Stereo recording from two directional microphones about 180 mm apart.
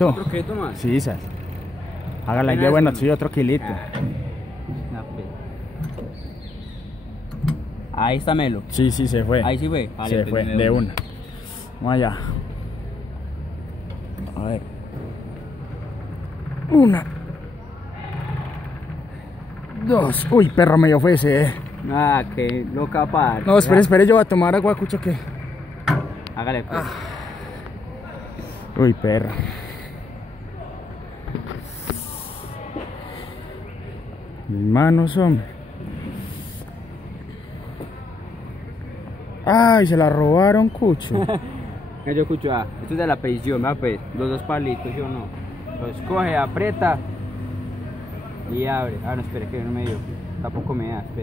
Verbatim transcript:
¿Otro kilito más? Sí, sas. Hágala de bueno, sí, otro kilito. Ahí está Melo. Sí, sí, se fue. Ahí sí fue. Vale, se fue, de una. una. Vamos allá. A ver. Una. Dos. Uy, perro medio fue ese, eh. Ah, que loca par. No, espere, espere, yo voy a tomar agua, cucho, que. Hágale, pues. Ah. Uy, perro. Mis manos, hombre. Ay, se la robaron, cucho. Yo, cucho, ah, esto es de la petición, ¿verdad? Pues, los dos palitos, ¿sí o no? Los coge, aprieta y abre. Ah, no, espere, que no me dio. Tampoco me da, espere.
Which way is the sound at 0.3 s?
5° left (ahead or behind).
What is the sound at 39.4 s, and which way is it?
Speech, 25° left (ahead or behind).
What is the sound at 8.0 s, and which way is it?
Speech, 25° left (ahead or behind).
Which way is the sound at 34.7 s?
20° left (ahead or behind).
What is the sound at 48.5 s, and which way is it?
Speech, 15° right (ahead or behind).